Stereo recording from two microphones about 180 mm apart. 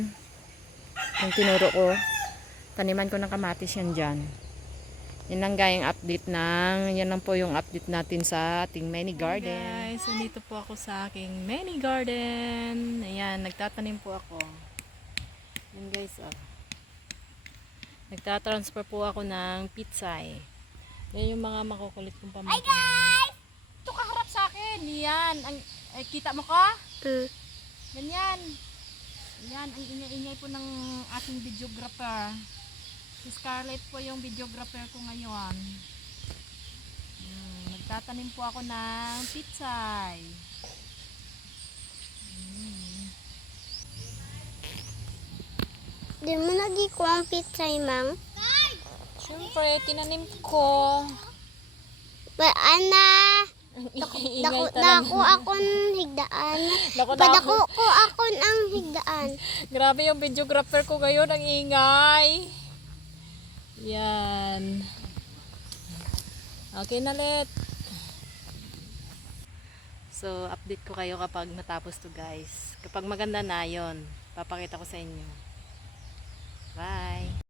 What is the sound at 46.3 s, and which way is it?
Speech, 20° left (ahead or behind).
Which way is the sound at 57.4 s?
10° right (ahead or behind).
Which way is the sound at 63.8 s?
35° left (ahead or behind).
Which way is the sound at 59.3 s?
30° left (ahead or behind).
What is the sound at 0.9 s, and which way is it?
Chicken, 5° left (ahead or behind).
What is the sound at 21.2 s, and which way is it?
Speech, 30° right (ahead or behind).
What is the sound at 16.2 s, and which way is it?
Speech, 15° right (ahead or behind).